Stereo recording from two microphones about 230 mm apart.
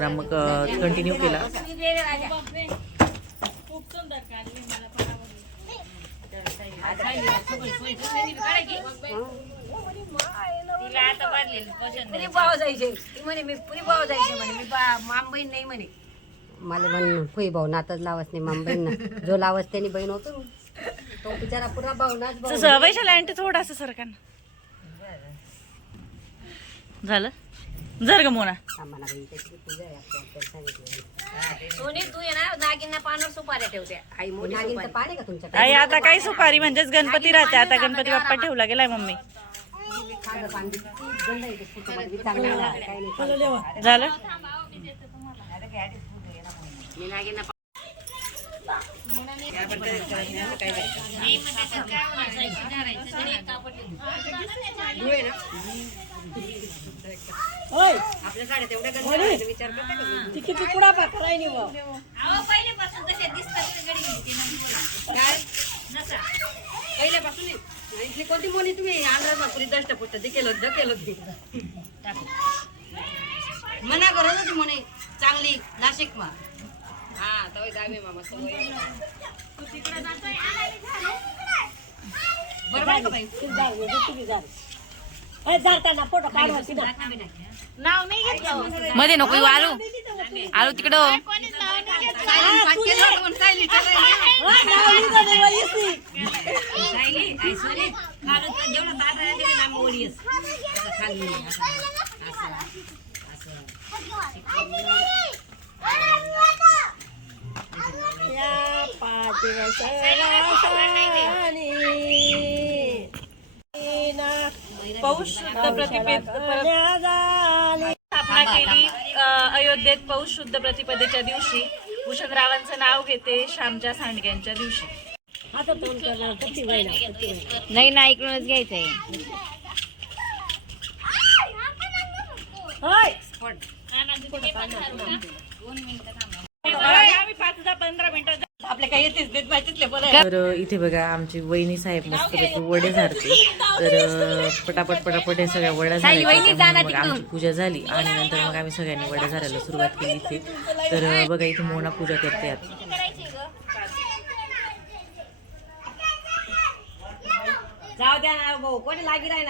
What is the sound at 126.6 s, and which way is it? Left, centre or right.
Music, right.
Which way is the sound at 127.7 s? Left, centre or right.
Centre.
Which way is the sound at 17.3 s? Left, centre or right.
Centre.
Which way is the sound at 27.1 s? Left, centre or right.
Centre.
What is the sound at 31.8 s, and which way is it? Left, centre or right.
A woman's voice, centre.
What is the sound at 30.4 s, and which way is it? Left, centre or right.
Speech, right.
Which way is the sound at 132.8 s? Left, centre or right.
Centre.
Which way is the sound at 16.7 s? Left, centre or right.
Right.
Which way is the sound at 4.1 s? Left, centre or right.
Right.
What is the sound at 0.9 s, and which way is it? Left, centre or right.
A woman's voice, right.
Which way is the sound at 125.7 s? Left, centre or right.
Right.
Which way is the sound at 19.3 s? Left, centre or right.
Centre.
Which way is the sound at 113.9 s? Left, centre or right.
Right.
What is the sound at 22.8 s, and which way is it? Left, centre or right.
Speech, centre.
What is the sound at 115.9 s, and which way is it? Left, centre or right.
Music, right.